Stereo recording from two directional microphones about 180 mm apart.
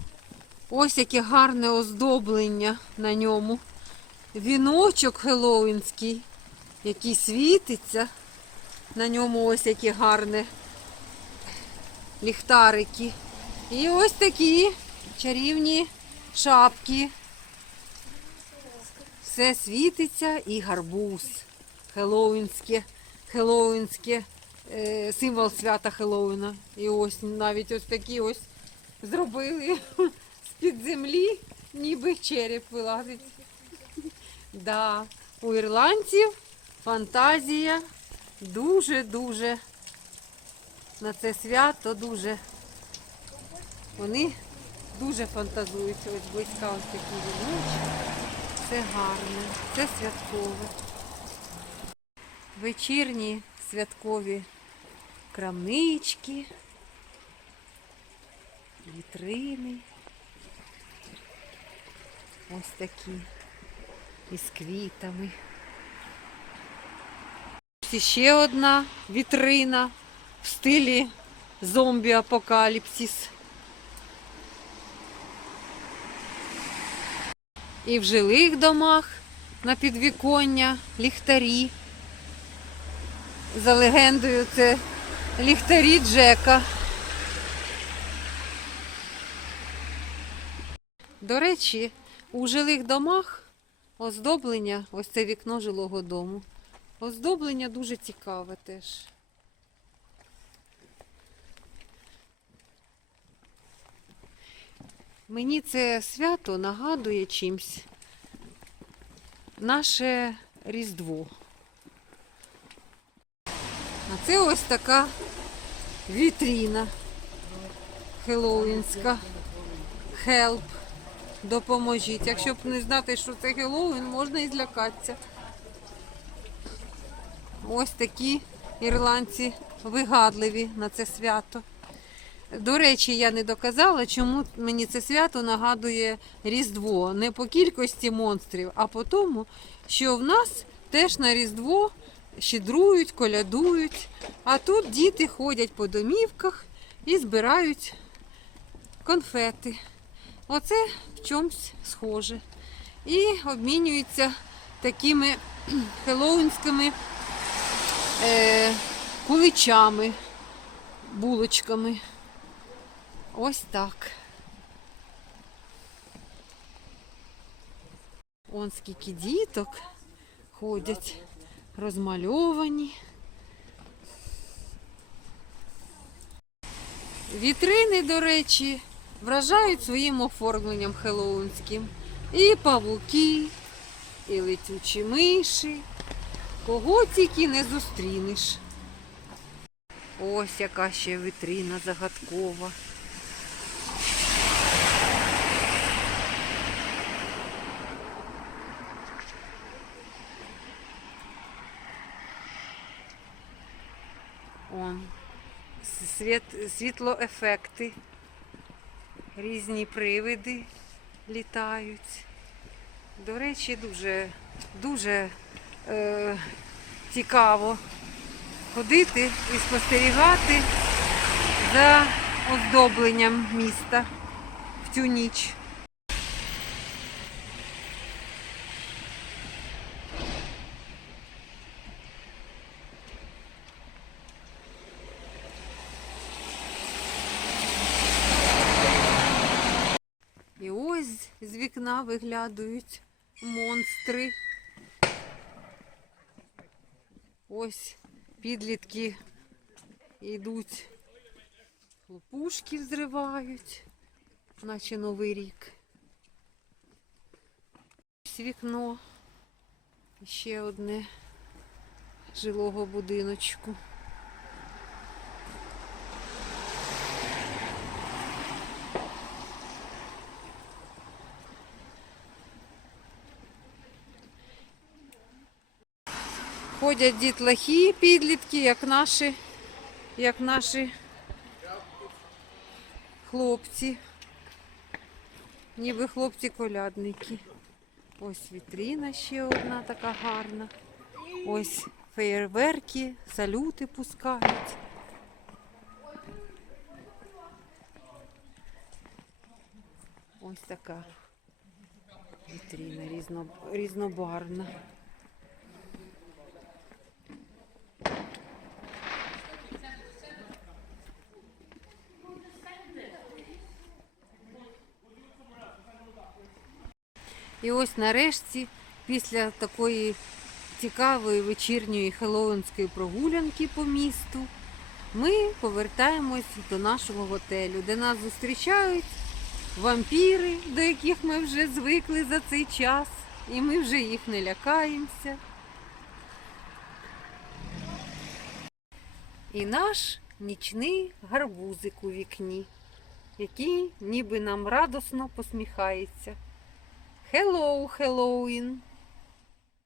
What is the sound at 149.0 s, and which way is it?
Speech, 25° left (ahead or behind).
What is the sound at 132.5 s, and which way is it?
Speech, 25° left (ahead or behind).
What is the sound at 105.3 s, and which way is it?
Speech, 25° left (ahead or behind).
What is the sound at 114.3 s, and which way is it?
Speech, 20° left (ahead or behind).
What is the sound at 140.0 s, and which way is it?
Speech, 20° left (ahead or behind).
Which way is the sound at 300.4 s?
20° left (ahead or behind).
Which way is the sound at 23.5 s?
25° left (ahead or behind).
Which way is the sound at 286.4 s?
20° left (ahead or behind).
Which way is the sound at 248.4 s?
10° left (ahead or behind).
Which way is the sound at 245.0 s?
50° right (ahead or behind).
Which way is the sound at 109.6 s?
15° left (ahead or behind).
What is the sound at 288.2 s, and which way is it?
Speech, 20° left (ahead or behind).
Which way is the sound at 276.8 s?
30° left (ahead or behind).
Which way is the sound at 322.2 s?
30° left (ahead or behind).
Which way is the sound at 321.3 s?
10° left (ahead or behind).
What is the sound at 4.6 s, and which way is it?
Speech, 30° left (ahead or behind).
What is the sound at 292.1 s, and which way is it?
Speech, 15° left (ahead or behind).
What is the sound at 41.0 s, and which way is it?
Speech, 25° left (ahead or behind).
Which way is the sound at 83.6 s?
20° left (ahead or behind).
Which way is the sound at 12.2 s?
25° left (ahead or behind).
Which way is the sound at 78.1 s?
15° left (ahead or behind).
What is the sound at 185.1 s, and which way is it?
Speech, 20° left (ahead or behind).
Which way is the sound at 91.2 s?
20° left (ahead or behind).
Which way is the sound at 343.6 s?
10° left (ahead or behind).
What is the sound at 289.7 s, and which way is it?
Speech, 35° left (ahead or behind).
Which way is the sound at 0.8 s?
25° left (ahead or behind).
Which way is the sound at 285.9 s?
35° left (ahead or behind).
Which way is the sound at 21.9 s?
40° left (ahead or behind).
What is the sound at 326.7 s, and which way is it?
Speech, 25° left (ahead or behind).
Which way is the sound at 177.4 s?
20° left (ahead or behind).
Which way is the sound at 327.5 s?
15° left (ahead or behind).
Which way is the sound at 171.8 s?
30° left (ahead or behind).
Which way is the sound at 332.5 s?
15° left (ahead or behind).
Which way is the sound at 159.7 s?
25° left (ahead or behind).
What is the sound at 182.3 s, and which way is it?
Speech, 20° left (ahead or behind).